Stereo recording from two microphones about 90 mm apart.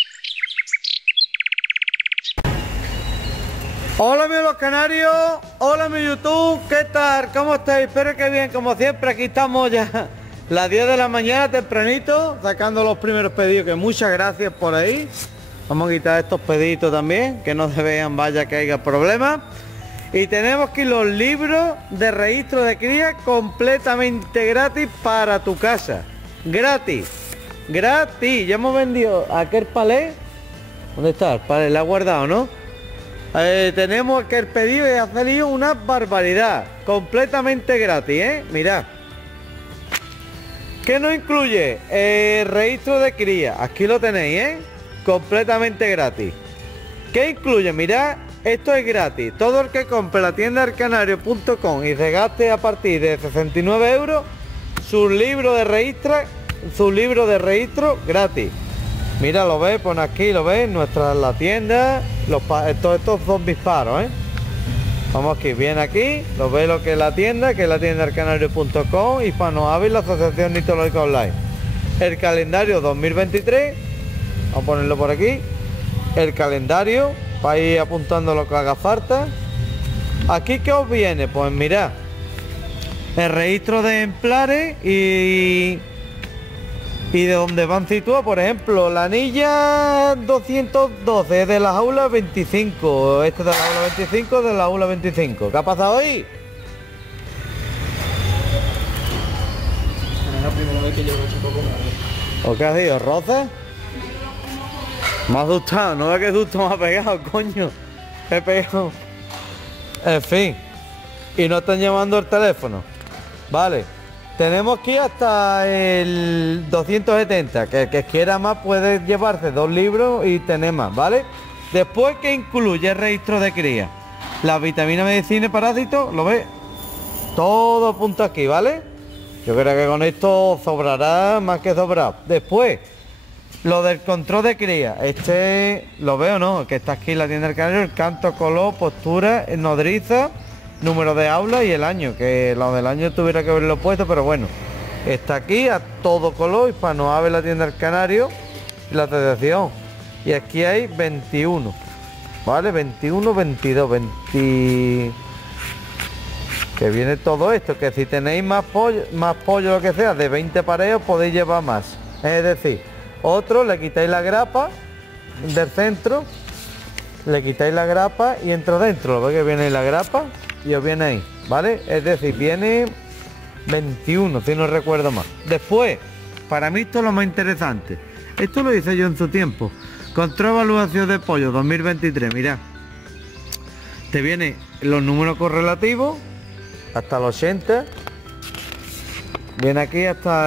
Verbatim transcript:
Hola amigos los canarios, hola mi YouTube, ¿qué tal? ¿Cómo estáis? Espero que bien, como siempre, aquí estamos ya las diez de la mañana tempranito, sacando los primeros pedidos, que muchas gracias por ahí. Vamos a quitar estos pedidos también, que no se vean, vaya que haya problemas. Y tenemos aquí los libros de registro de cría completamente gratis para tu casa. Gratis, gratis. Ya hemos vendido aquel palé. ¿Dónde está? El palé, la ha guardado, ¿no? Eh, tenemos aquel pedido y ha salido una barbaridad. Completamente gratis, ¿eh? Mirad. ¿Qué nos incluye? Eh, registro de cría. Aquí lo tenéis, ¿eh? Completamente gratis. ¿Qué incluye? Mirad, esto es gratis. Todo el que compre la tienda del canario punto com y se gaste a partir de sesenta y nueve euros, su libro de registro, su libro de registro gratis. Mira, lo ves, pon aquí, lo ves, nuestra la tienda, los estos, estos son mis paros, ¿eh? Vamos aquí, bien aquí, lo ves lo que es la tienda, que es la tienda del canario punto com, Hispano Hábil, la Asociación Ornitológica Online. El calendario dos mil veintitrés, vamos a ponerlo por aquí, el calendario, para ir apuntando lo que haga falta. Aquí, ¿qué os viene? Pues mirad, el registro de ejemplares y... y de dónde van situados. Por ejemplo, la anilla doscientos doce de la jaula veinticinco, este de la jaula veinticinco, de la jaula veinticinco. ¿Qué ha pasado ahí? Es la primera vez que llevo hecho poco más. ¿O qué has dicho? ¿Roces? Me ha asustado, no ve qué susto me ha pegado, coño. Me he pegado. En fin. Y no están llamando el teléfono. Vale. Tenemos aquí hasta el doscientos setenta, que el que quiera más puede llevarse dos libros y tener más, ¿vale? Después, que incluye el registro de cría, la vitamina, medicina y parásitos, ¿lo ves? Todo apunta aquí, ¿vale? Yo creo que con esto sobrará más que sobrado. Después, lo del control de cría, este, ¿lo veo no? Que está aquí en la tienda del canario, el canto, color, postura, nodriza, número de aula y el año, que lo del año tuviera que haberlo puesto, pero bueno, está aquí a todo color, Hispano Hábil, la tienda del canario y la asociación. Y aquí hay veintiuno, ¿vale? veintiuno, veintidós, veinte... que viene todo esto, que si tenéis más pollo, más pollo lo que sea, de veinte pareos podéis llevar más. Es decir, otro, le quitáis la grapa del centro, le quitáis la grapa y entra dentro, lo veis que viene la grapa y os viene ahí, ¿vale? Es decir, viene veintiuno, si no recuerdo más. Después, para mí esto es lo más interesante. Esto lo hice yo en su tiempo. Control evaluación de pollo dos mil veintitrés, mirad. Te vienen los números correlativos hasta los ochenta. Viene aquí hasta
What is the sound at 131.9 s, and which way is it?
A man's voice, 20° left (ahead or behind).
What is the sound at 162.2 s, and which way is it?
A man's voice, 30° left (ahead or behind).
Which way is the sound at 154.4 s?
20° left (ahead or behind).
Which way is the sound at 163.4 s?
15° left (ahead or behind).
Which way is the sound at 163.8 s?
25° left (ahead or behind).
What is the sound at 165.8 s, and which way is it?
Mantra, 25° left (ahead or behind).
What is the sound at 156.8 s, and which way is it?
A man's voice, 10° left (ahead or behind).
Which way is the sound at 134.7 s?
40° left (ahead or behind).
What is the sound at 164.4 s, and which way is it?
A man's voice, 10° left (ahead or behind).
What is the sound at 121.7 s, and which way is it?
A man's voice, 5° left (ahead or behind).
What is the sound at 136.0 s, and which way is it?
Speech, 5° left (ahead or behind).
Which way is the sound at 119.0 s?
25° left (ahead or behind).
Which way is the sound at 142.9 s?
10° left (ahead or behind).